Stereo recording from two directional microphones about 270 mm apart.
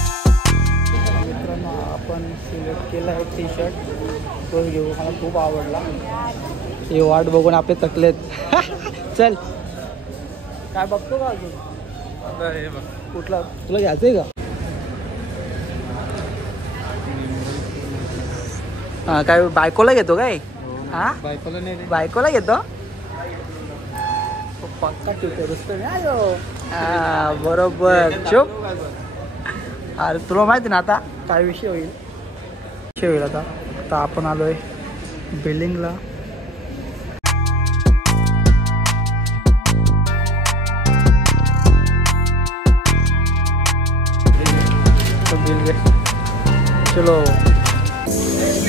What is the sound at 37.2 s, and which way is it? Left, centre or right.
Music, centre.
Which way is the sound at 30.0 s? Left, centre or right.
Centre.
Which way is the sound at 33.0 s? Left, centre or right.
Centre.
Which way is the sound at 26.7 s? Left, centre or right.
Centre.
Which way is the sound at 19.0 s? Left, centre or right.
Centre.